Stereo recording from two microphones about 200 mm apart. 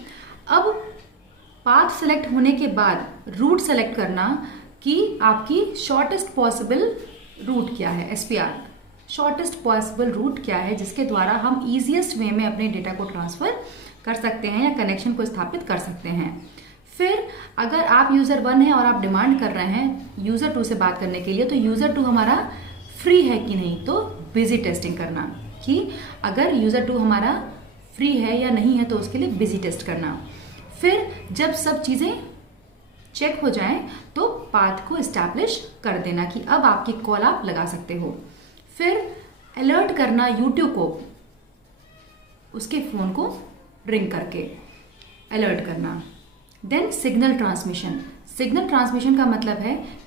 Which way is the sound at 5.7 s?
60° right (ahead or behind).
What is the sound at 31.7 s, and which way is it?
A woman's voice, 60° right (ahead or behind).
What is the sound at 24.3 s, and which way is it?
A woman's voice, 60° right (ahead or behind).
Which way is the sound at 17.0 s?
60° right (ahead or behind).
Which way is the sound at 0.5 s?
60° right (ahead or behind).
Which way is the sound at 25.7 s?
60° right (ahead or behind).